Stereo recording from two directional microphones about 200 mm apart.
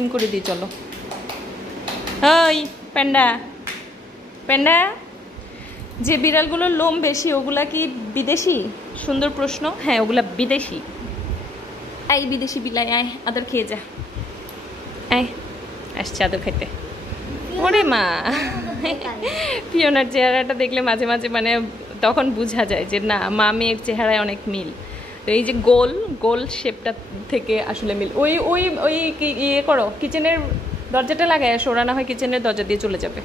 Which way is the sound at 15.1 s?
Centre (ahead or behind).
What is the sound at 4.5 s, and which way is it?
A woman's voice, 10° left (ahead or behind).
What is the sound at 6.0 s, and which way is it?
A woman's voice, 15° left (ahead or behind).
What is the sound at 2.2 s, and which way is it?
A woman's voice, centre (ahead or behind).